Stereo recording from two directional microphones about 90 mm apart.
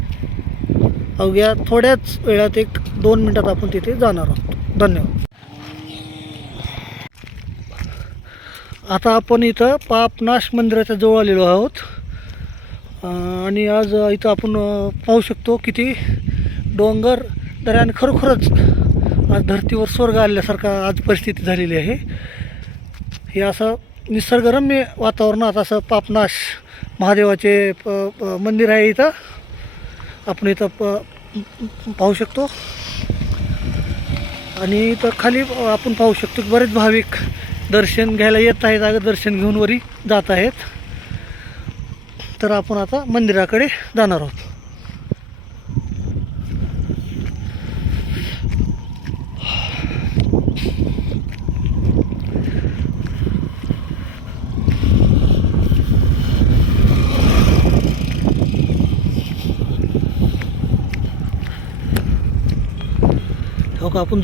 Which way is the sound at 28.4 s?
15° right (ahead or behind).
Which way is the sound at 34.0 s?
60° right (ahead or behind).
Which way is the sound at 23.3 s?
15° right (ahead or behind).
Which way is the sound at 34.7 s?
30° right (ahead or behind).